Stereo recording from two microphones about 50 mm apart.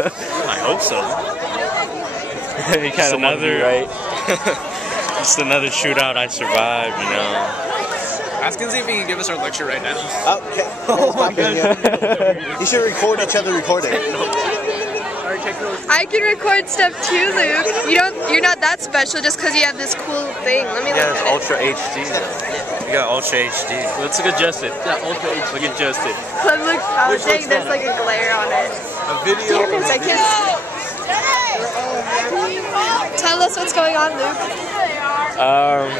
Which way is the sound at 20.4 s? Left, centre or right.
Left.